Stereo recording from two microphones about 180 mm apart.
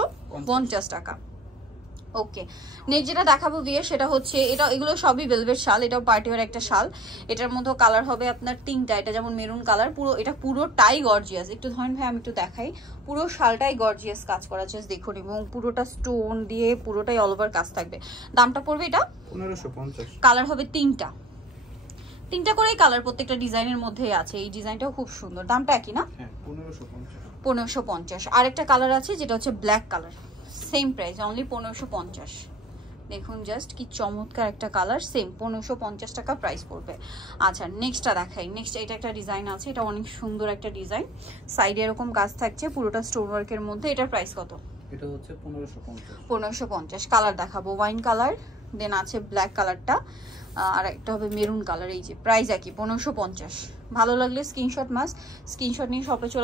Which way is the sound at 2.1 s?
25° right (ahead or behind).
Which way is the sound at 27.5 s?
20° right (ahead or behind).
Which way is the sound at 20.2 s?
30° right (ahead or behind).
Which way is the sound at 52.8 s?
25° right (ahead or behind).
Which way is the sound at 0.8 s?
25° right (ahead or behind).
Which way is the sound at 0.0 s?
30° right (ahead or behind).